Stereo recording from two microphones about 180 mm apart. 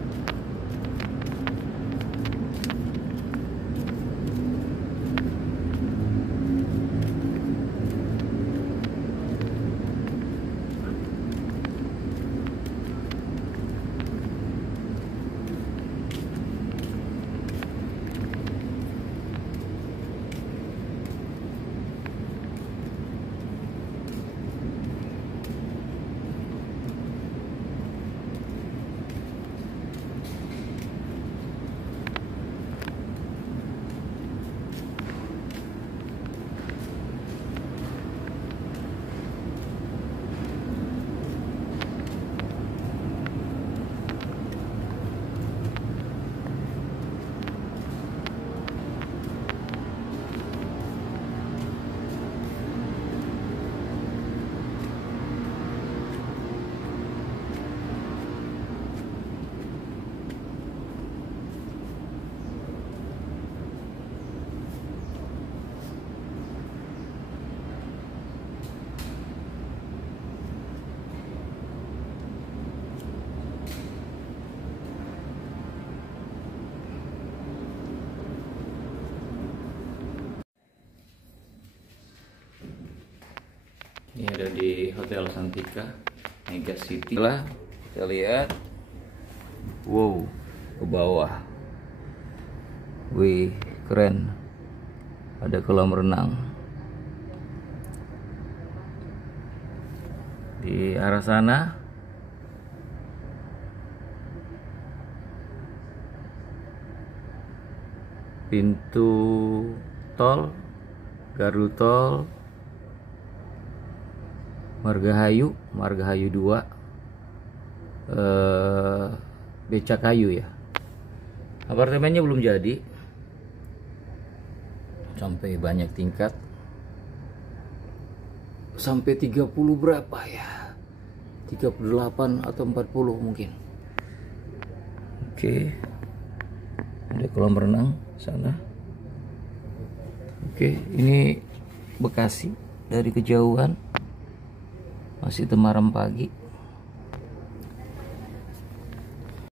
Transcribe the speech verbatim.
Ini ada di Hotel Santika Mega City lah. Kita lihat, wow, ke bawah, wih keren, ada kolam renang di arah sana. Pintu tol, gardu tol Margahayu, Margahayu dua, eh, Becakayu ya. Apartemennya belum jadi, sampai banyak tingkat, sampai tiga puluh berapa ya, tiga puluh delapan atau empat puluh mungkin. Oke, ada kolam renang sana. Oke, ini Bekasi dari kejauhan. Masih temaram pagi.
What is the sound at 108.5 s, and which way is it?
Speech, 10° left (ahead or behind).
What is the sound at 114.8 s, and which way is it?
Speech, 20° left (ahead or behind).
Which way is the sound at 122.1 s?
10° left (ahead or behind).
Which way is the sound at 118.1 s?
15° left (ahead or behind).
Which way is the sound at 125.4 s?
Centre (ahead or behind).